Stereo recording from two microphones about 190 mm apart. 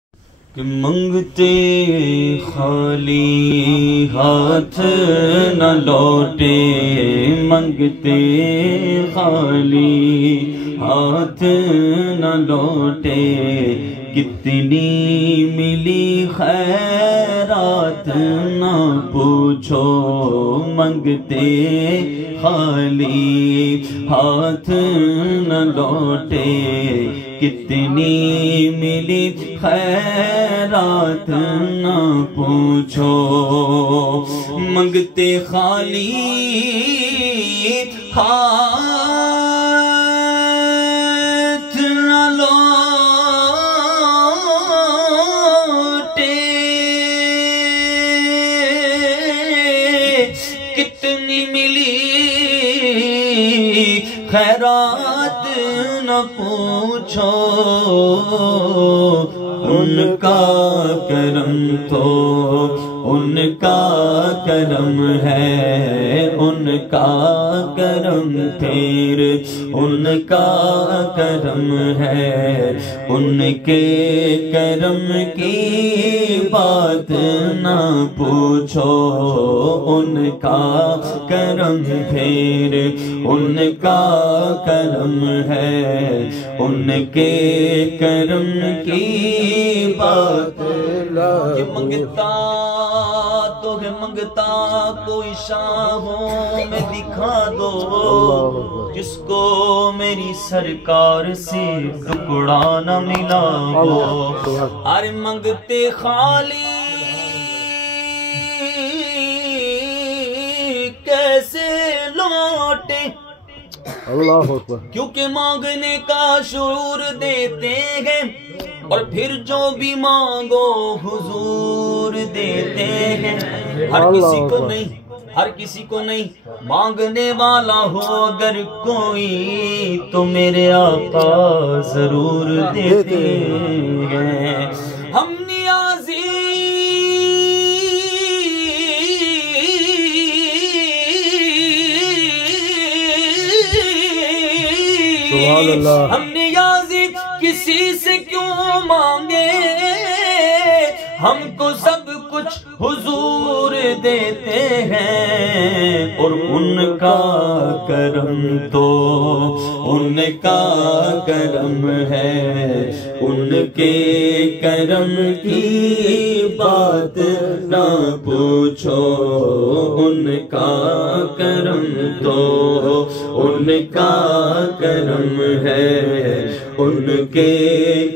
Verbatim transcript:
कि मंगते खाली हाथ न लौटे, मंगते खाली हाथ न लौटे। कितनी मिली खैरात न पूछो, मंगते खाली हाथ न लौटे। कितनी मिली खैरात न पूछो, मंगते खाली हाथ न लौटे। कितनी मिली खैरात न पूछो, उनका करम तो उनका करम है, उनका करम फिर उनका करम है। उनके करम की बात ना पूछो, उनका करम फिर उनका करम है। उनके करम की बात ये मंगता तो है, मंगता कोई शाहों में दिखा दो, जिसको मेरी सरकार से टुकड़ा न मिला हो। अरे मंगते खाली कैसे लौटे, अल्लाह अकबर। क्योंकि मांगने का शुरूर देते हैं, और फिर जो भी मांगो हुजूर देते हैं। हर किसी को नहीं, हर किसी को नहीं, मांगने वाला हो अगर कोई तो मेरे आका जरूर देते हैं। हम नियाज़ी हम नियाज़ी किसी से क्यों मांगे, हमको सब कुछ हुजूर देते हैं। और उनका करम तो उनका करम है, उनके करम की बात ना पूछो। उनका करम तो उनका करम है, उनके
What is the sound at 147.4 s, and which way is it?
Music, 25° left (ahead or behind).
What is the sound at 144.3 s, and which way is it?
Singing, 25° left (ahead or behind).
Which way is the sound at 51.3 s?
55° left (ahead or behind).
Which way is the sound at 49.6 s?
55° left (ahead or behind).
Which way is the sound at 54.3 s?
55° left (ahead or behind).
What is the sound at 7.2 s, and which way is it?
Mantra, 45° left (ahead or behind).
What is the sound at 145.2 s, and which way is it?
Music, 70° left (ahead or behind).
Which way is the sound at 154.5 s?
45° left (ahead or behind).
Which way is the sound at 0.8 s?
20° left (ahead or behind).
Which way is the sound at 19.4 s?
45° left (ahead or behind).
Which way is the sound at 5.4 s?
20° left (ahead or behind).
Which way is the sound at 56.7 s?
55° left (ahead or behind).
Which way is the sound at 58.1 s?
55° left (ahead or behind).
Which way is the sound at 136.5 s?
25° left (ahead or behind).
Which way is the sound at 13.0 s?
45° left (ahead or behind).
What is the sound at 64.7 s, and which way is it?
Mantra, 55° left (ahead or behind).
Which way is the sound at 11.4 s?
45° left (ahead or behind).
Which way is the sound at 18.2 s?
40° left (ahead or behind).